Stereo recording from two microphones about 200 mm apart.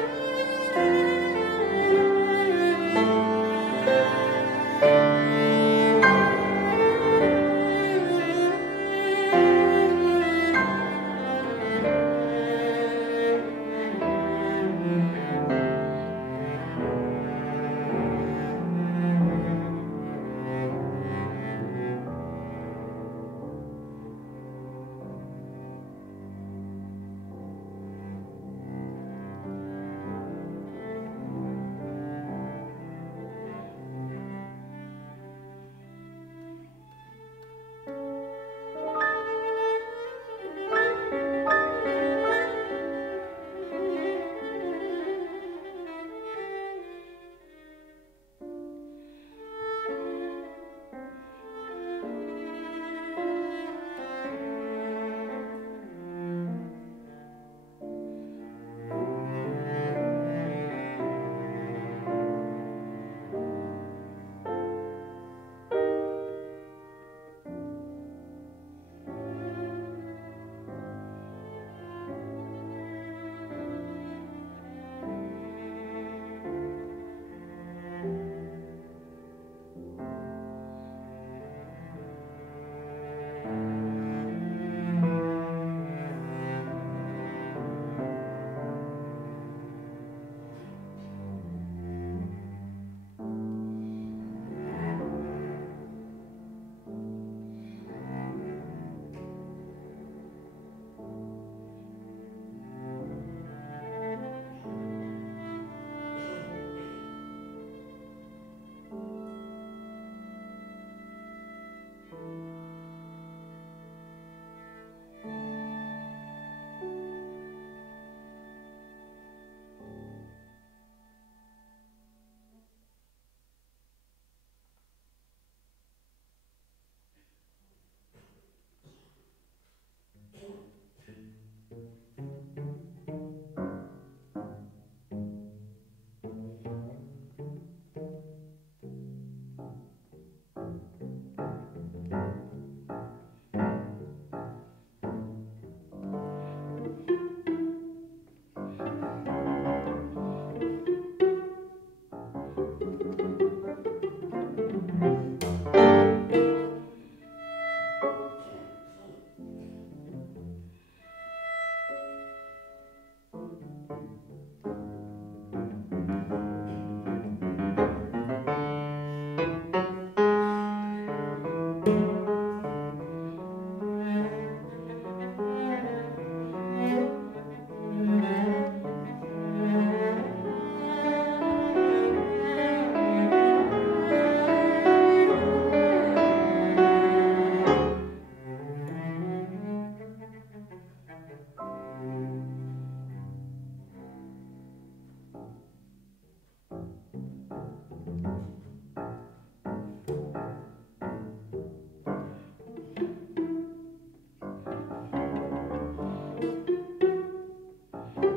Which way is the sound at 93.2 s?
10° right (ahead or behind).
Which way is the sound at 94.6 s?
40° left (ahead or behind).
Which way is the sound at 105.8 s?
40° left (ahead or behind).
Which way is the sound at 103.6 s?
40° left (ahead or behind).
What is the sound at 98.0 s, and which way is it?
Double bass, 45° left (ahead or behind).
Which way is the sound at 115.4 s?
40° left (ahead or behind).